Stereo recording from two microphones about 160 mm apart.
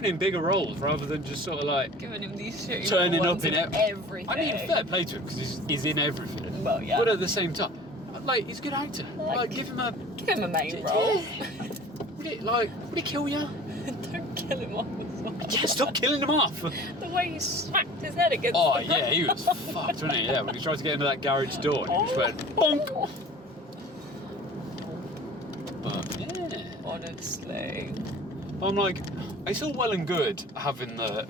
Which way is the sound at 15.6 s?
30° right (ahead or behind).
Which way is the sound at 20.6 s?
30° right (ahead or behind).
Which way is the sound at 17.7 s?
60° right (ahead or behind).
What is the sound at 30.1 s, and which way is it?
Speech, 20° right (ahead or behind).